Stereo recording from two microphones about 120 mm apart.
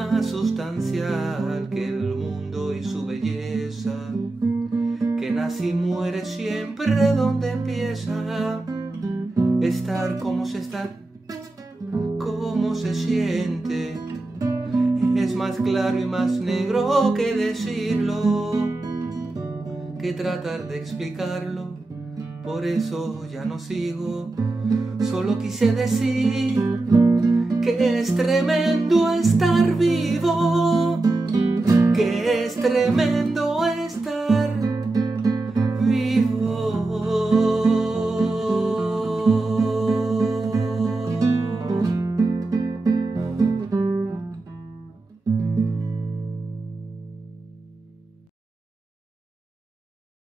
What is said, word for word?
más sustancial que el mundo y su belleza, que nace y muere siempre donde empieza. Estar como se está, como se siente, es más claro y más negro que decirlo, que tratar de explicarlo. Por eso ya no sigo, solo quise decir que es tremendo estar vivo, que es tremendo estar vivo.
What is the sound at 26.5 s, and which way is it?
Music, 25° right (ahead or behind).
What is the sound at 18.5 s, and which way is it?
Music, 25° right (ahead or behind).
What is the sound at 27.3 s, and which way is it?
Music, centre (ahead or behind).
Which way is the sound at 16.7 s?
Centre (ahead or behind).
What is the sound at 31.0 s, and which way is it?
Music, 30° right (ahead or behind).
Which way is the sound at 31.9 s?
Centre (ahead or behind).